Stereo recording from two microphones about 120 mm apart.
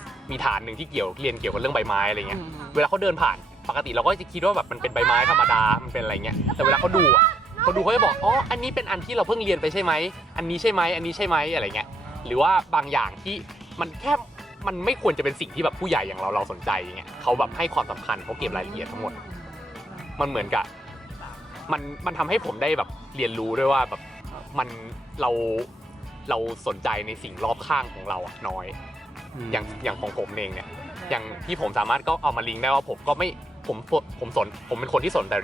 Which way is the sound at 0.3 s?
Centre (ahead or behind).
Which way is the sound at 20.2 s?
Centre (ahead or behind).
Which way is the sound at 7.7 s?
Centre (ahead or behind).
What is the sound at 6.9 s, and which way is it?
Speech, 20° left (ahead or behind).